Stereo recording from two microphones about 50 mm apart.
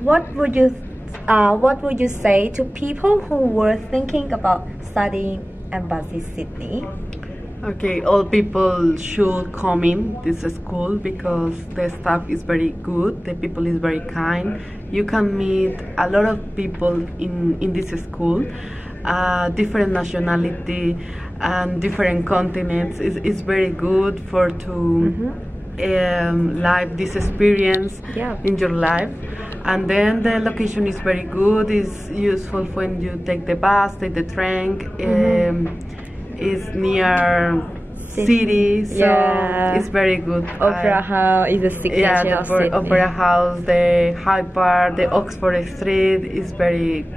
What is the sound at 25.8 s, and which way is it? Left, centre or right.
A woman's voice, centre.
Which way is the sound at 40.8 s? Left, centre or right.
Right.